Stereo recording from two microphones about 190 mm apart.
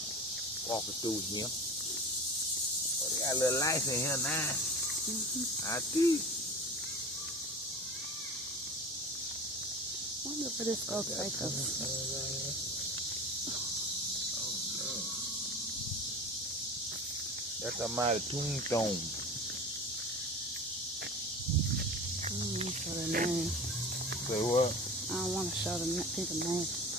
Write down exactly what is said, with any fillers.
walk it through him. Oh, they got a little life in here now. Mm-hmm. I see. I wonder if this goes like us. That's a mighty tombstone. I don't want to show the name. Say what? I don't want to show the people name.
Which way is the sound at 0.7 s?
20° left (ahead or behind).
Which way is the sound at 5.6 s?
15° left (ahead or behind).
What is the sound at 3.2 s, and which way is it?
Speech, 20° left (ahead or behind).